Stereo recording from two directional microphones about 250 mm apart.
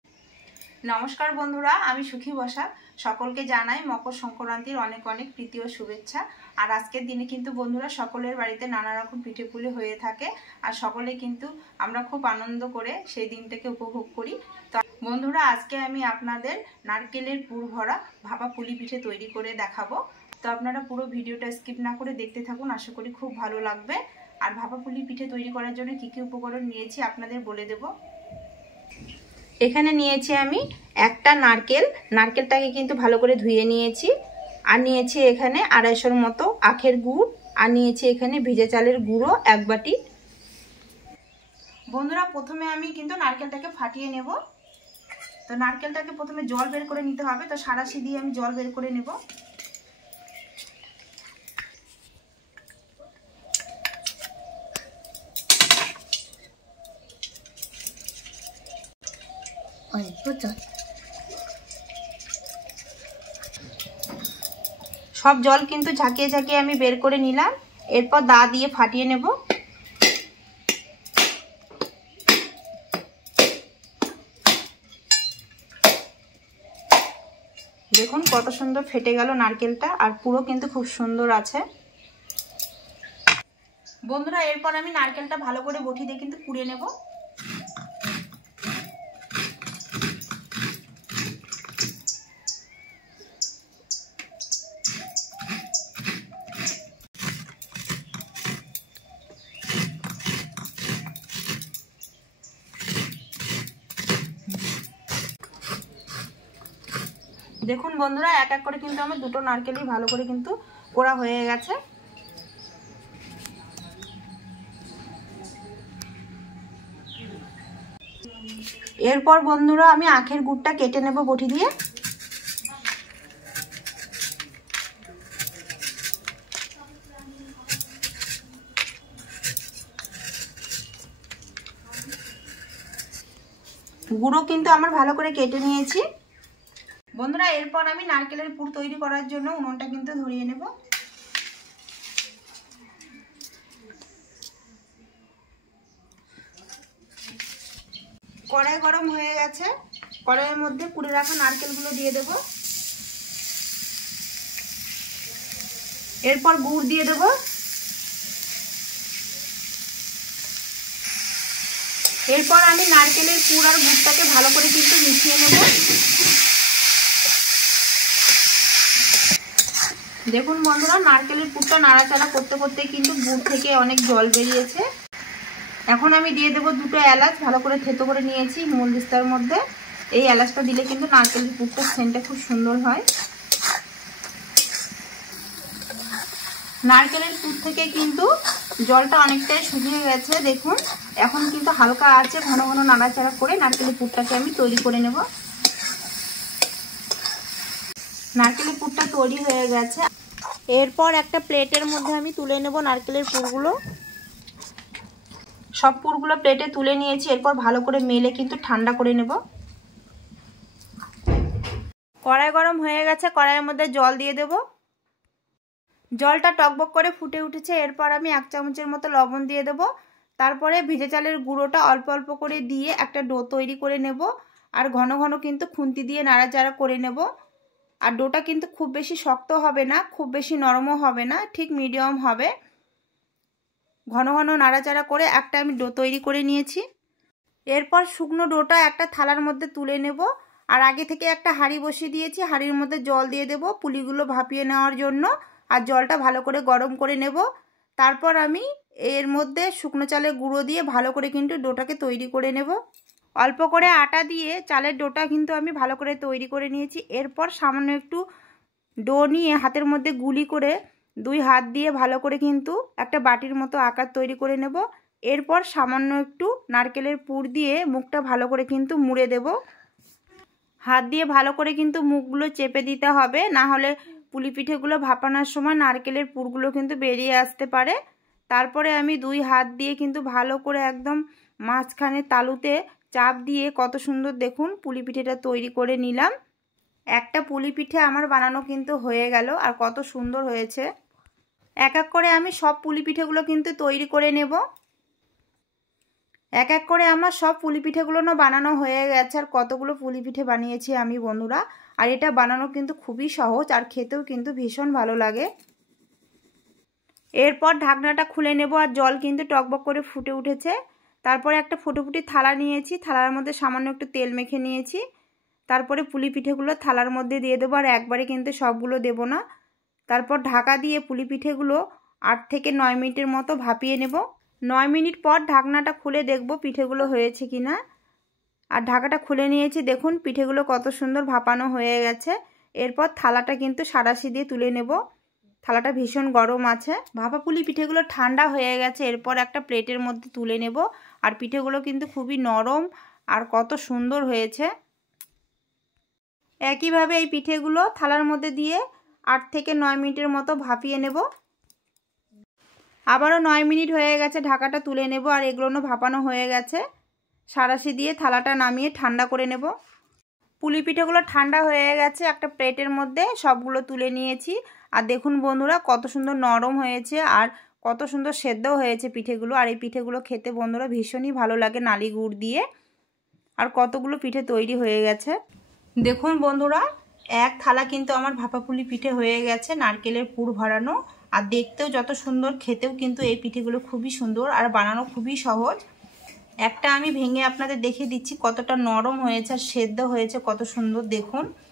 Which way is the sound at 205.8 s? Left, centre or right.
Centre.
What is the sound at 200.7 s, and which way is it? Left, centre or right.
Speech, centre.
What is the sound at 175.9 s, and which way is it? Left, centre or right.
A woman's voice, centre.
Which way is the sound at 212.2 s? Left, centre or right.
Centre.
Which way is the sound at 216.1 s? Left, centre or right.
Centre.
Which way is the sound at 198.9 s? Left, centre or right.
Centre.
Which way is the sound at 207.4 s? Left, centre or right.
Centre.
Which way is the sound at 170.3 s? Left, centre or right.
Centre.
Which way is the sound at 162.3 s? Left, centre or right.
Right.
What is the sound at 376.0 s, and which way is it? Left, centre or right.
Speech, centre.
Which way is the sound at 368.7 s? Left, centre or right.
Centre.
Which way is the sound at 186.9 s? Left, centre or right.
Centre.